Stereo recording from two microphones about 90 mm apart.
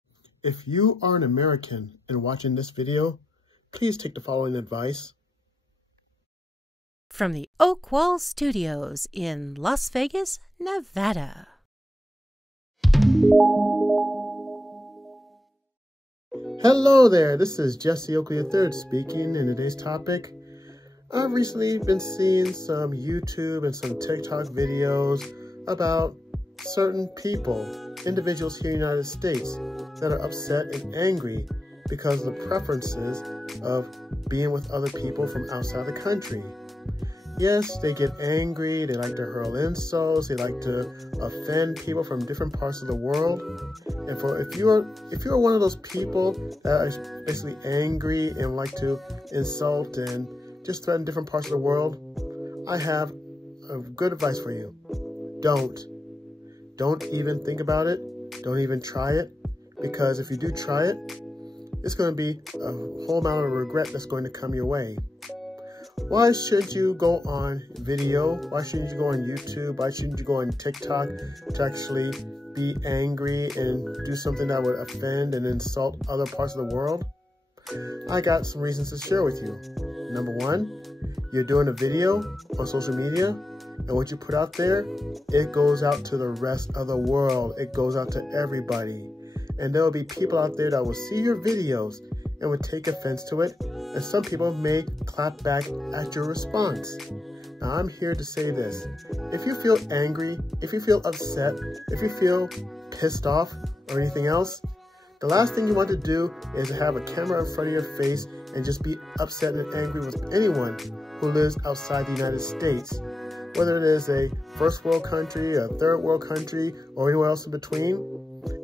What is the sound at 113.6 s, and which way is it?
Speech, 40° right (ahead or behind).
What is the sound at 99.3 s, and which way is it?
Speech, 40° right (ahead or behind).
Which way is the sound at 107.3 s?
40° right (ahead or behind).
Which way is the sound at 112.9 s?
Centre (ahead or behind).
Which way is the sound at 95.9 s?
35° right (ahead or behind).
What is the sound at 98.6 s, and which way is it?
Speech, 5° left (ahead or behind).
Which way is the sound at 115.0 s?
40° right (ahead or behind).